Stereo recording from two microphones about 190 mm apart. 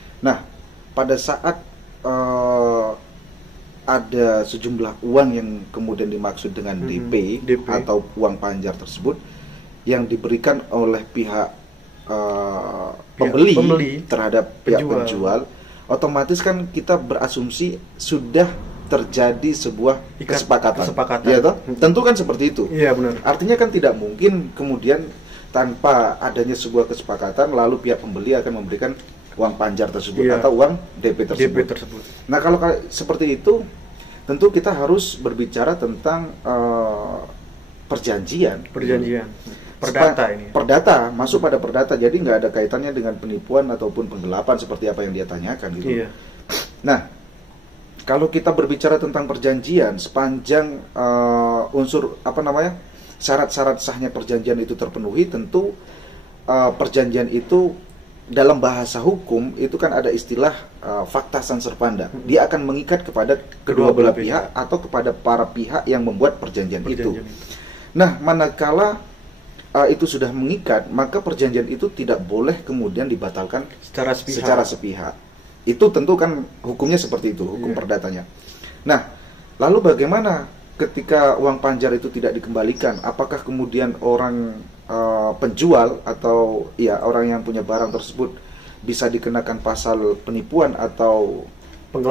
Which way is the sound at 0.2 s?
30° right (ahead or behind).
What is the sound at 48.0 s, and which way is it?
Speech, 25° right (ahead or behind).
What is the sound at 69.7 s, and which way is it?
Speech, 20° right (ahead or behind).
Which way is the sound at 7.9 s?
30° right (ahead or behind).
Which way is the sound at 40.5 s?
20° right (ahead or behind).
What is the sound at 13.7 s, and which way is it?
A man's voice, 10° right (ahead or behind).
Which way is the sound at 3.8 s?
30° right (ahead or behind).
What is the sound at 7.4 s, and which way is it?
A man's voice, 10° right (ahead or behind).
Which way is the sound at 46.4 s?
20° right (ahead or behind).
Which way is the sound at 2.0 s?
25° right (ahead or behind).